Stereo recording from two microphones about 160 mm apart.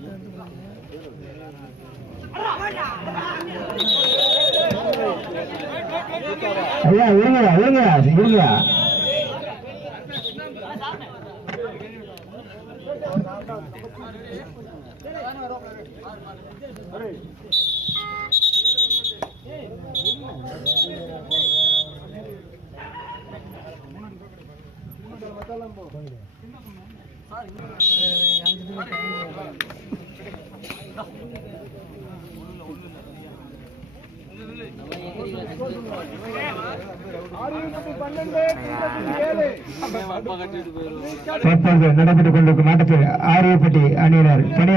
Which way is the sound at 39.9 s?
20° left (ahead or behind).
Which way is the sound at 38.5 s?
25° right (ahead or behind).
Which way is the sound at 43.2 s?
25° right (ahead or behind).